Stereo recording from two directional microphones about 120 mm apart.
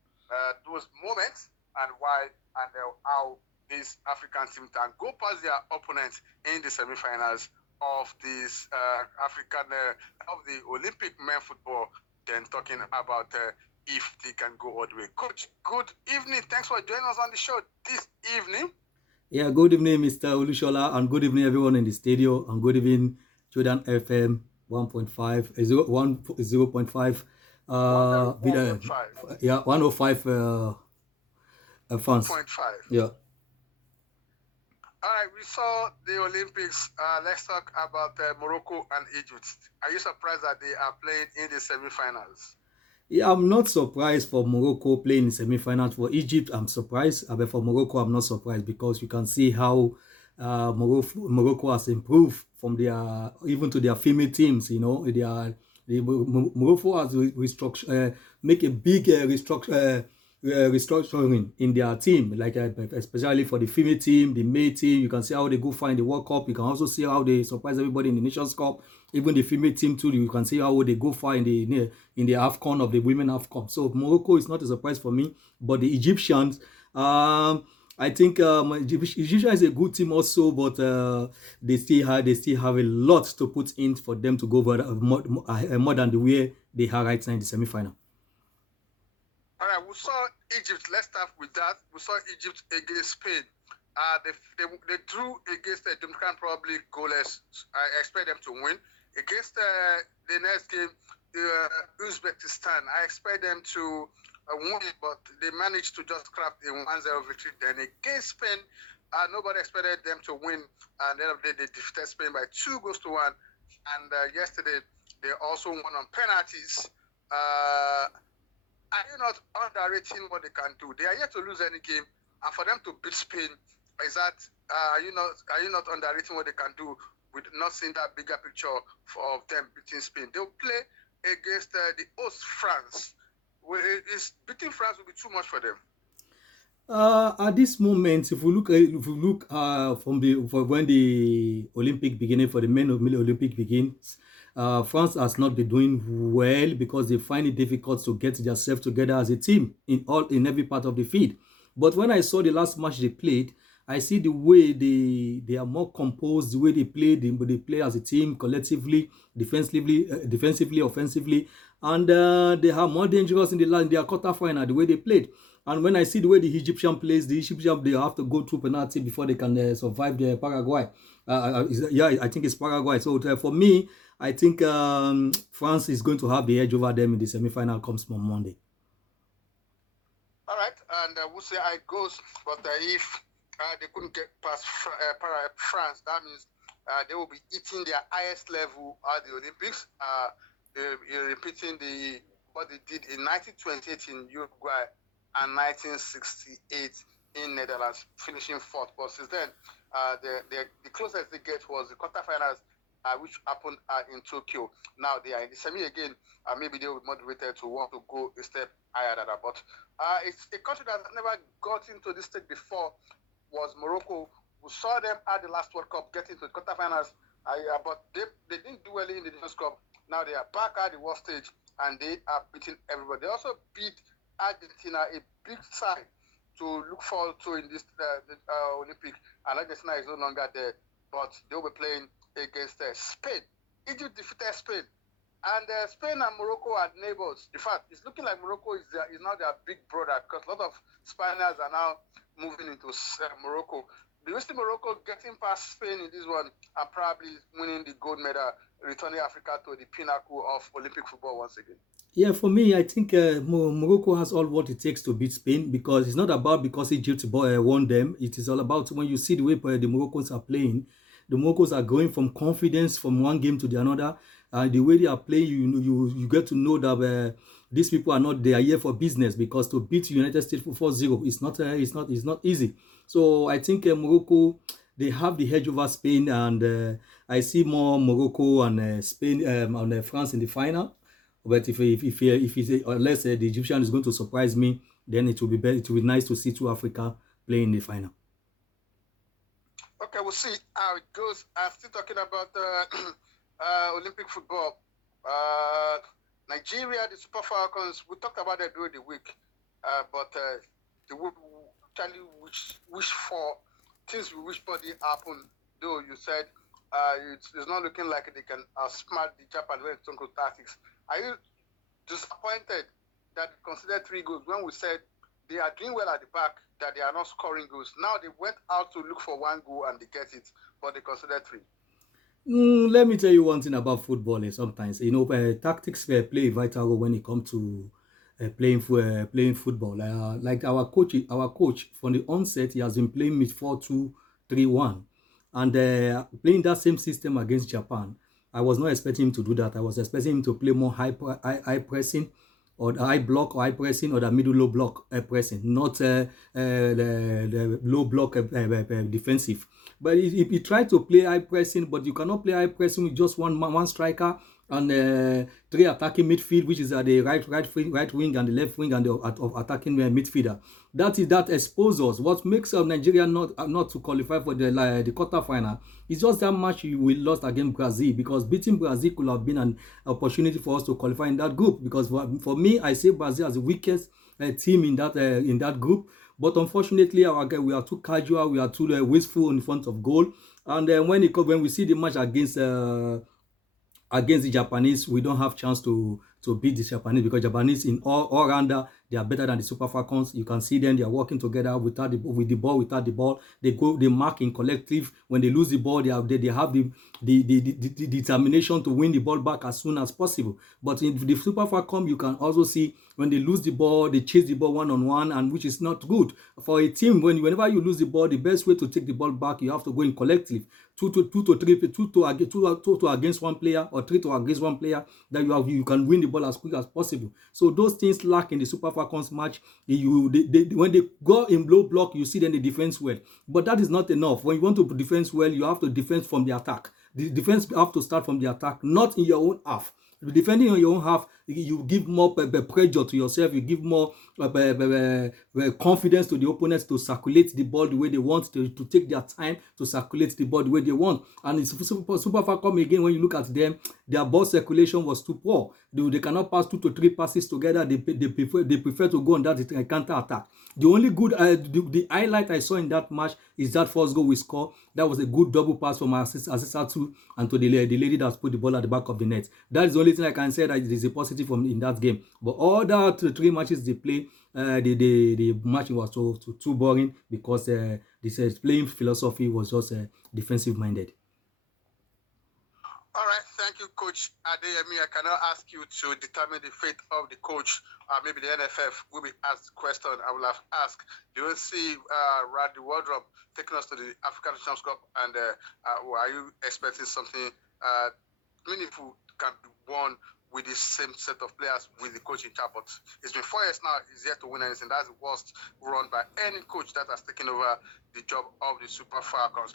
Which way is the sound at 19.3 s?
10° right (ahead or behind).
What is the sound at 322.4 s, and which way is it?
Speech, 10° right (ahead or behind).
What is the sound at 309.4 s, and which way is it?
A man's voice, 45° left (ahead or behind).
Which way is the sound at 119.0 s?
45° left (ahead or behind).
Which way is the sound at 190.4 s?
45° left (ahead or behind).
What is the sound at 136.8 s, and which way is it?
Speech, 10° right (ahead or behind).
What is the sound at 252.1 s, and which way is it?
Speech, 10° right (ahead or behind).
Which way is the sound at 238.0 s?
45° left (ahead or behind).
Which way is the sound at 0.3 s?
45° left (ahead or behind).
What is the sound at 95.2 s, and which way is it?
Speech, 45° left (ahead or behind).